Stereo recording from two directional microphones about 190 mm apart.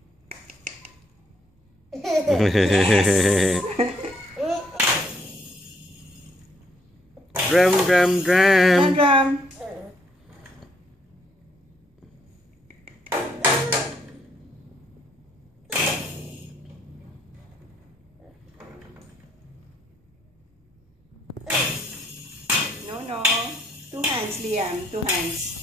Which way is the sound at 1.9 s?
Centre (ahead or behind).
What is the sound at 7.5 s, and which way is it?
Speech, centre (ahead or behind).